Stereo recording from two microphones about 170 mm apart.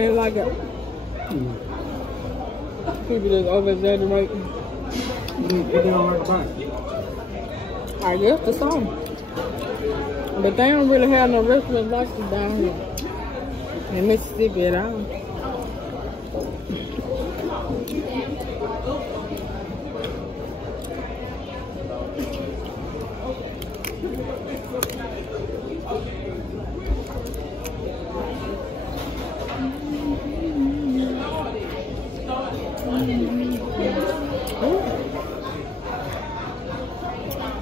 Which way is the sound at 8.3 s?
20° right (ahead or behind).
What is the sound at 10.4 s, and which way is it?
Speech, 25° right (ahead or behind).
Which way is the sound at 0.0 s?
25° right (ahead or behind).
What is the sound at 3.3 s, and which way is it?
Speech, 20° right (ahead or behind).